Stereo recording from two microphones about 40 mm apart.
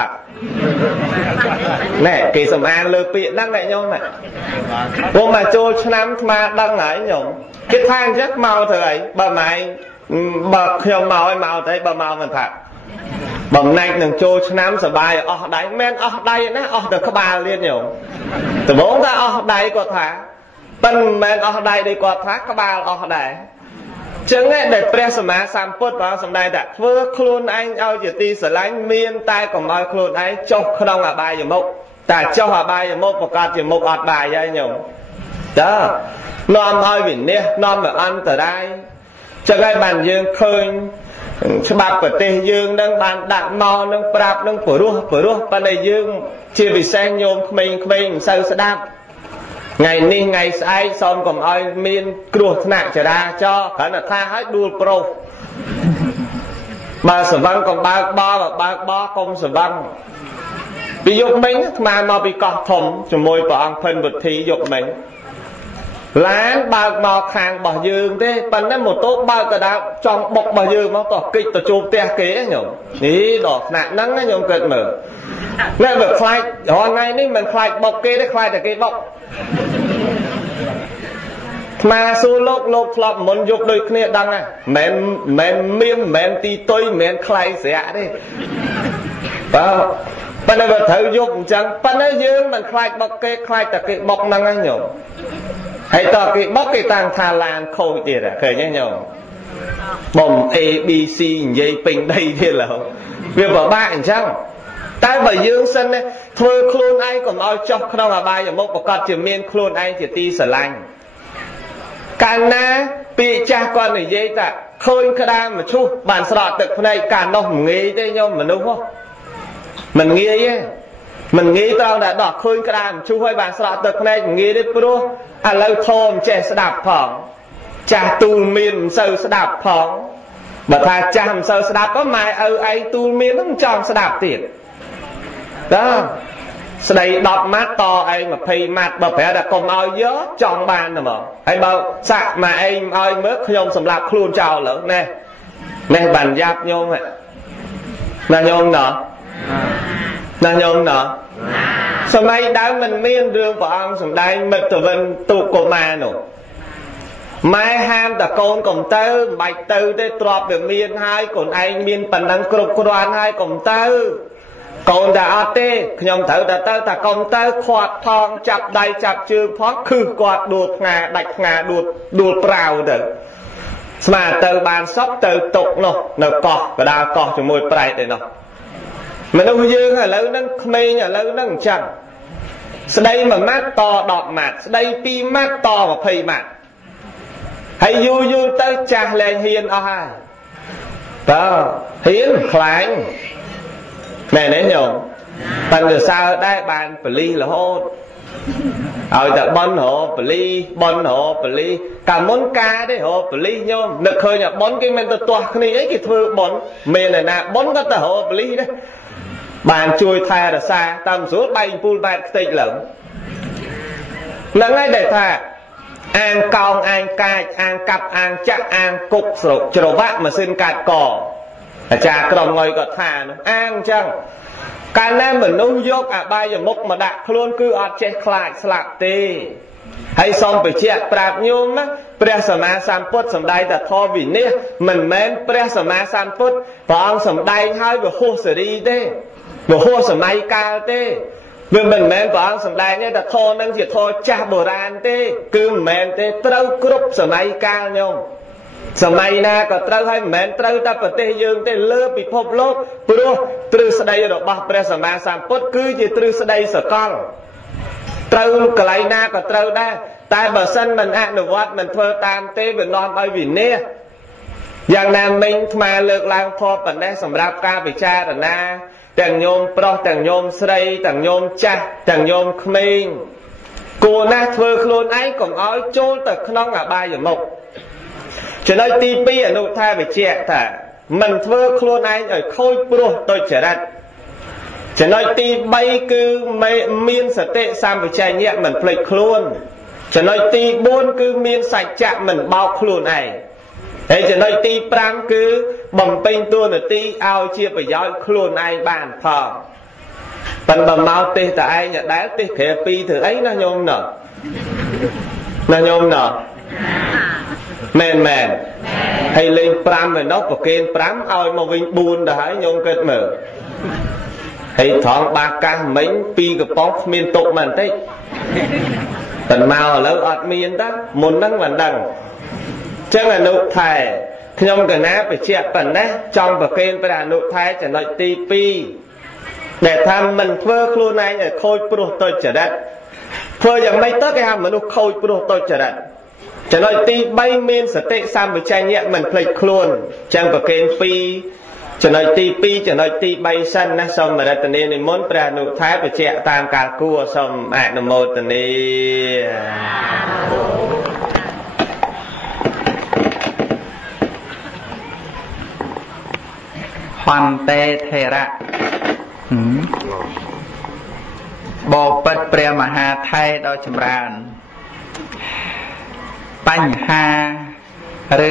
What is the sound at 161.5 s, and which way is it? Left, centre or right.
A man's voice, left.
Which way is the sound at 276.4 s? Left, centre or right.
Left.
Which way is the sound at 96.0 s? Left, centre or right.
Left.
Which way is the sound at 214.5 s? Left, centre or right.
Left.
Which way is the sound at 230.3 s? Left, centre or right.
Left.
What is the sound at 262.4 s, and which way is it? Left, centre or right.
A man's voice, left.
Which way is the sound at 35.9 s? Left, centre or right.
Left.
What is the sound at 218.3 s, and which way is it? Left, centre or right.
A man's voice, left.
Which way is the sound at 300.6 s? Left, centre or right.
Left.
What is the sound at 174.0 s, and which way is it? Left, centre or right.
A man's voice, left.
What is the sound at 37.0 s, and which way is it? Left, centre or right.
A man's voice, left.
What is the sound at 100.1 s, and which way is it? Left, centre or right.
A man's voice, left.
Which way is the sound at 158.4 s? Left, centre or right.
Left.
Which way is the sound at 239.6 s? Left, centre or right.
Left.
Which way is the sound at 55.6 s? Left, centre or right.
Centre.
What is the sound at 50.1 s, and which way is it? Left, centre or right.
A man's voice, left.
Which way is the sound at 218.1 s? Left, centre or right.
Left.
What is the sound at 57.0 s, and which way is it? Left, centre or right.
A man's voice, left.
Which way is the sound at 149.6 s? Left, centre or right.
Centre.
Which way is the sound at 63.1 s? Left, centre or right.
Left.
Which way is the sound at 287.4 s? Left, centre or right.
Left.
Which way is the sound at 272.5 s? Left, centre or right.
Left.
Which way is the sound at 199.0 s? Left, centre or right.
Left.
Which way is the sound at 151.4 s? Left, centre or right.
Centre.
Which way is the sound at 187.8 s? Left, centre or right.
Left.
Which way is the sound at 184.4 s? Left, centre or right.
Left.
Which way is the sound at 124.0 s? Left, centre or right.
Left.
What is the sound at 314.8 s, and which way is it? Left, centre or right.
A man's voice, left.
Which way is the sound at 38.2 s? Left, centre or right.
Left.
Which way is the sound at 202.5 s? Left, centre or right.
Left.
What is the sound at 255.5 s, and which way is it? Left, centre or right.
A man's voice, left.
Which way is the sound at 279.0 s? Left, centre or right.
Left.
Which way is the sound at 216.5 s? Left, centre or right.
Left.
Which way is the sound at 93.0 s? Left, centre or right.
Left.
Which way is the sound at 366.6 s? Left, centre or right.
Left.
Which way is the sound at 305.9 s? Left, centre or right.
Left.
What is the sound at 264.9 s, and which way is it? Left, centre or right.
Speech, left.